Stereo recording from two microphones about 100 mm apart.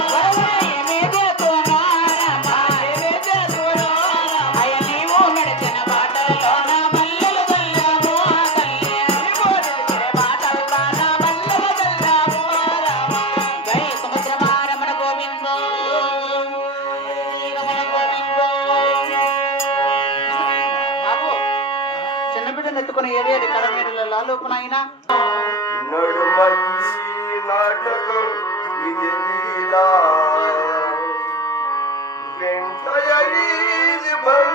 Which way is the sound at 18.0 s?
75° left (ahead or behind).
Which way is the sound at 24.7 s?
60° left (ahead or behind).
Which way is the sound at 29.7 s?
35° left (ahead or behind).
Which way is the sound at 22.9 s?
60° left (ahead or behind).